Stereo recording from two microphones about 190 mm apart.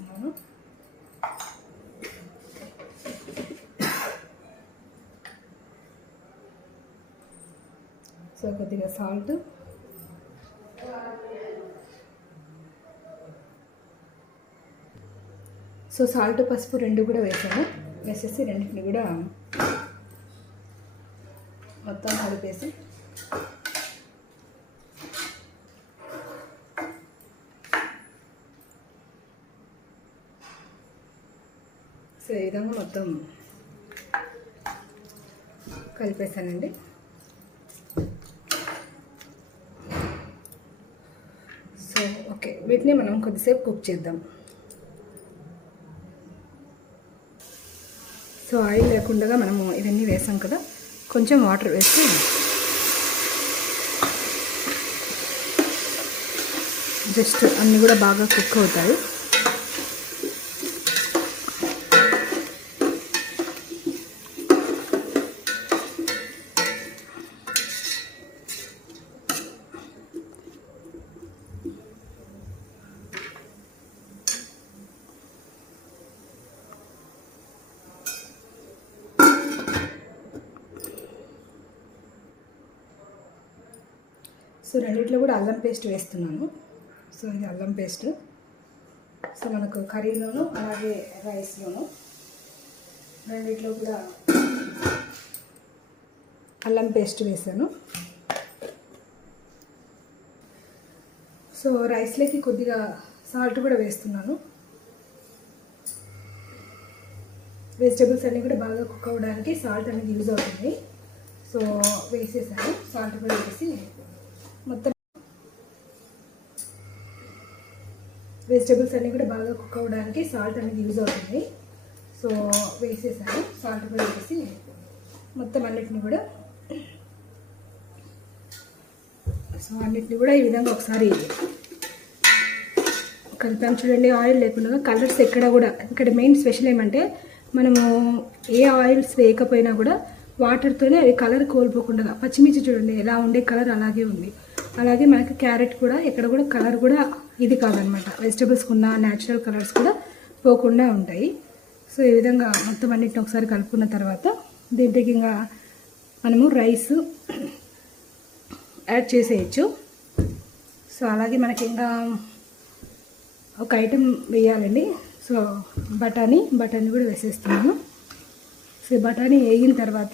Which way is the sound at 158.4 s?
Centre (ahead or behind).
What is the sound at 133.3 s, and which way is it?
A woman's voice, 55° left (ahead or behind).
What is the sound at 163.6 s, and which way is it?
A woman's voice, 30° left (ahead or behind).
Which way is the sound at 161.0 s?
5° right (ahead or behind).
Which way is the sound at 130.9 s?
60° left (ahead or behind).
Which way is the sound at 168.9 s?
35° left (ahead or behind).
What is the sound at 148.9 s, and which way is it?
A woman's voice, 55° left (ahead or behind).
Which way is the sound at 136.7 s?
55° left (ahead or behind).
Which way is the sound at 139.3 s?
55° left (ahead or behind).